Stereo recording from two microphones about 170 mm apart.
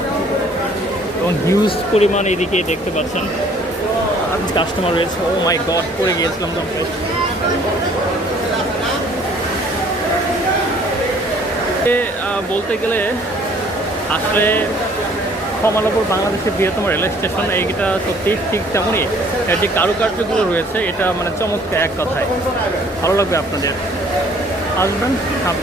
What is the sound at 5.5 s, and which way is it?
Speech, 20° left (ahead or behind).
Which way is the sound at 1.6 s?
40° left (ahead or behind).